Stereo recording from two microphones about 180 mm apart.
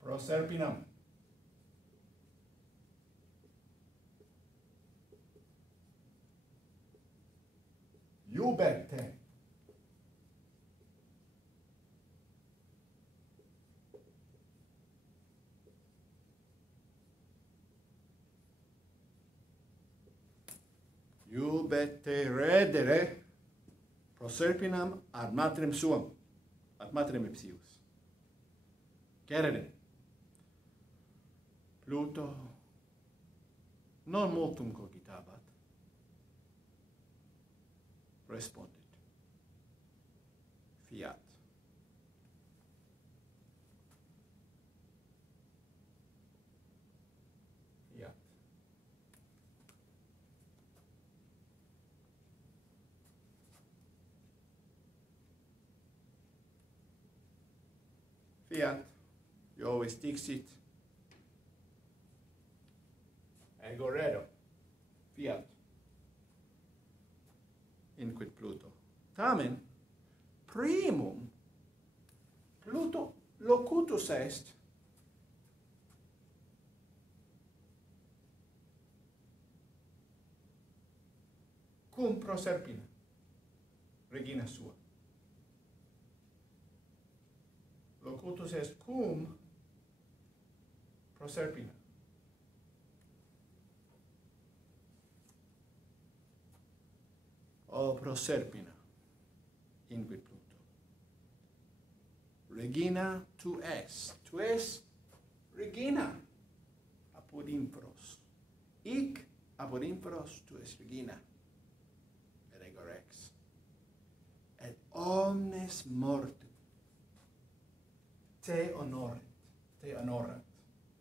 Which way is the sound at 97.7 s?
15° right (ahead or behind).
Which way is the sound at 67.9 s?
5° right (ahead or behind).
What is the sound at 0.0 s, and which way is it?
Speech, 20° right (ahead or behind).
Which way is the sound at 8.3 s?
20° right (ahead or behind).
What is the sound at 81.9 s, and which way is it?
A woman's voice, centre (ahead or behind).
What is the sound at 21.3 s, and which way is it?
Speech, centre (ahead or behind).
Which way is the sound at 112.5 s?
Centre (ahead or behind).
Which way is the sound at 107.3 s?
10° left (ahead or behind).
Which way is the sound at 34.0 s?
5° left (ahead or behind).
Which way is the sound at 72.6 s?
10° right (ahead or behind).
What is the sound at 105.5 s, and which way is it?
Speech, centre (ahead or behind).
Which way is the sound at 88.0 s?
Centre (ahead or behind).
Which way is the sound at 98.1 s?
5° right (ahead or behind).